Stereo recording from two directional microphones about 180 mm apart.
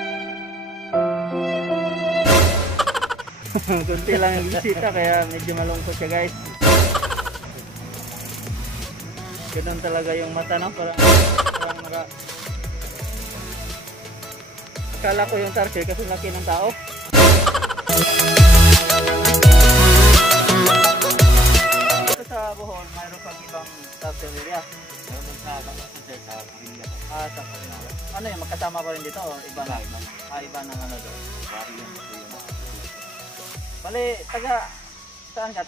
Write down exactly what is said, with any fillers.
Kunti lang yung bisita kaya medyo malungkot siya guys. Ganun talaga yung mata, no? Parang, parang naka... Kala ko yung tarsier kasi laki ng tao. Ito sa Bohol, mayroon pang ibang tarsier area. Mayroon sa sa Korea. Ah, sa Korea. Ano yung magkasama pa rin dito o iba na? Ah, iba ng ano doon. Bali, taga, saan ka?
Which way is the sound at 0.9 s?
Centre (ahead or behind).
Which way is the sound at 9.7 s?
45° right (ahead or behind).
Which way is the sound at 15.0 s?
55° right (ahead or behind).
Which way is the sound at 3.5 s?
60° right (ahead or behind).